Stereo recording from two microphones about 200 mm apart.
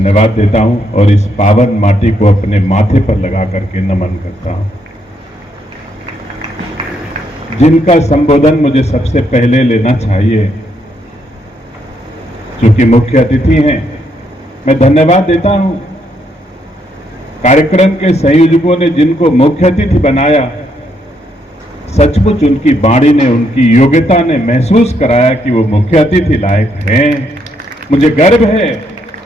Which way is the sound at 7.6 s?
35° left (ahead or behind).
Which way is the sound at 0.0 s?
35° left (ahead or behind).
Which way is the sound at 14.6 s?
35° left (ahead or behind).